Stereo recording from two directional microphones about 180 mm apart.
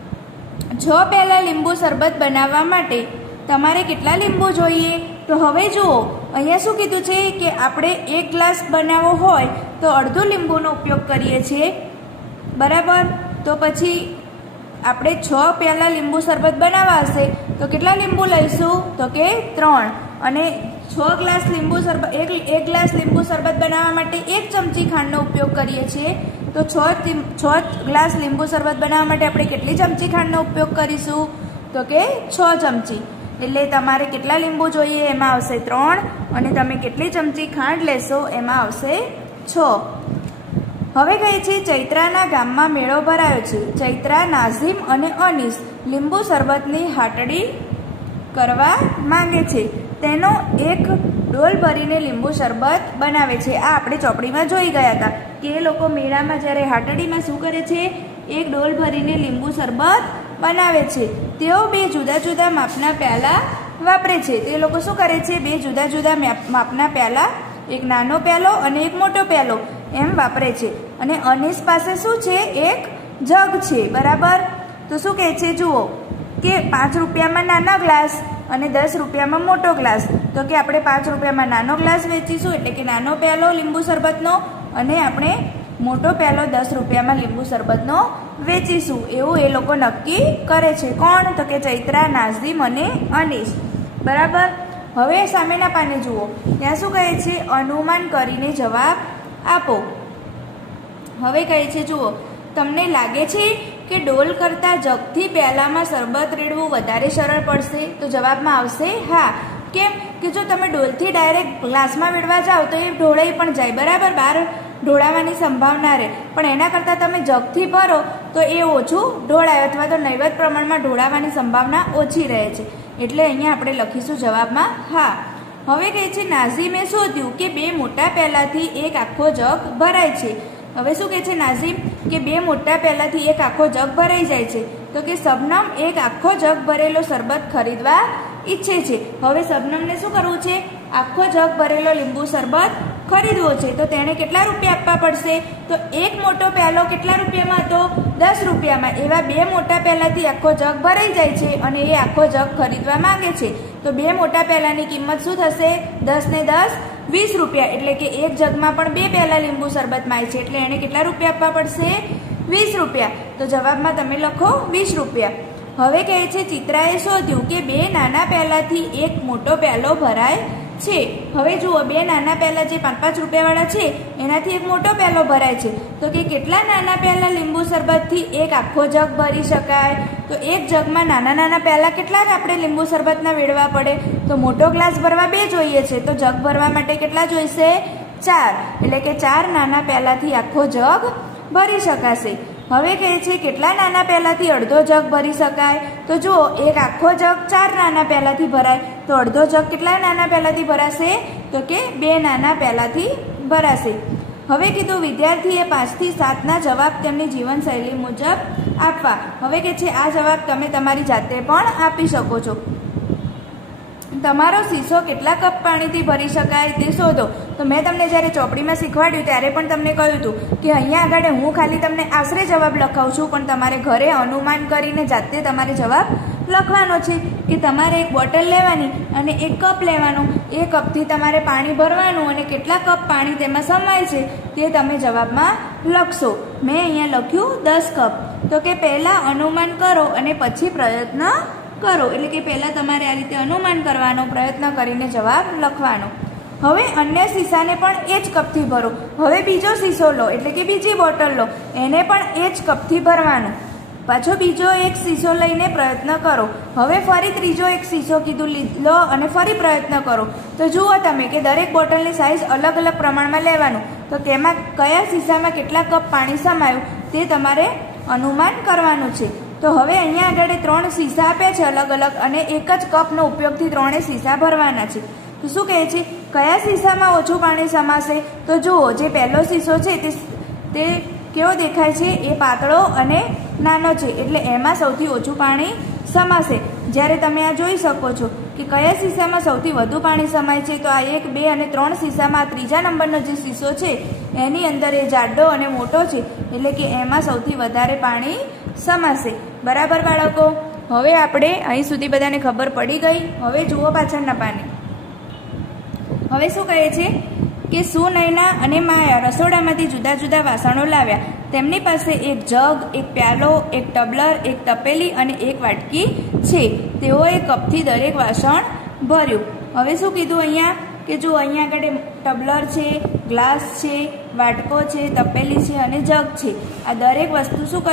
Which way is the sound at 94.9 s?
20° left (ahead or behind).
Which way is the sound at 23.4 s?
25° left (ahead or behind).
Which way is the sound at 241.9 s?
25° left (ahead or behind).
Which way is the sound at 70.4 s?
20° left (ahead or behind).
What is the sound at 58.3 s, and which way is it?
A woman's voice, 30° left (ahead or behind).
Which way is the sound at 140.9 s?
30° left (ahead or behind).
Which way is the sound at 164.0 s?
25° left (ahead or behind).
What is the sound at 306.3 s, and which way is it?
A woman's voice, 35° left (ahead or behind).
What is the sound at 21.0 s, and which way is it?
A woman's voice, 25° left (ahead or behind).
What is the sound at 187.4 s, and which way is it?
A woman's voice, 20° left (ahead or behind).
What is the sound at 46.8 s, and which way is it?
A woman's voice, 25° left (ahead or behind).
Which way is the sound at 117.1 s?
20° left (ahead or behind).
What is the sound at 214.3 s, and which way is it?
A woman's voice, 20° left (ahead or behind).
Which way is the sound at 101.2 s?
30° left (ahead or behind).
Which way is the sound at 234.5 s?
25° left (ahead or behind).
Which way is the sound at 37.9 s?
15° left (ahead or behind).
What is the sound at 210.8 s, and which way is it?
A woman's voice, 20° left (ahead or behind).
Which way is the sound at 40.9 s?
20° left (ahead or behind).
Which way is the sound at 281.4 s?
20° left (ahead or behind).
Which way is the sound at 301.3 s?
5° left (ahead or behind).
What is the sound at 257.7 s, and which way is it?
A woman's voice, 20° left (ahead or behind).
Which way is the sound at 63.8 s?
15° left (ahead or behind).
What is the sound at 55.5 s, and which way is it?
A woman's voice, 15° right (ahead or behind).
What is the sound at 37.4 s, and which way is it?
A woman's voice, 5° right (ahead or behind).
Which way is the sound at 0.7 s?
30° left (ahead or behind).